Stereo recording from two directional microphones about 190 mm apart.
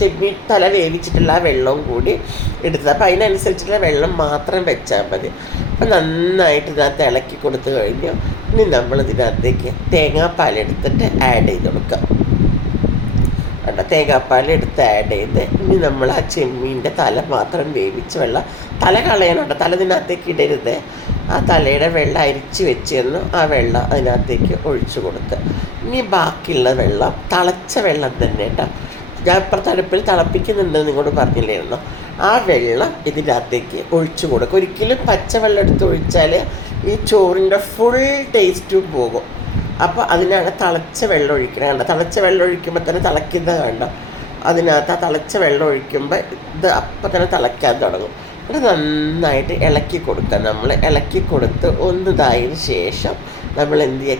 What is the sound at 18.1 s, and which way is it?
A woman's voice, 15° left (ahead or behind).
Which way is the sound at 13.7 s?
15° left (ahead or behind).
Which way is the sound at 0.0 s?
15° left (ahead or behind).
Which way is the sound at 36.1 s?
20° left (ahead or behind).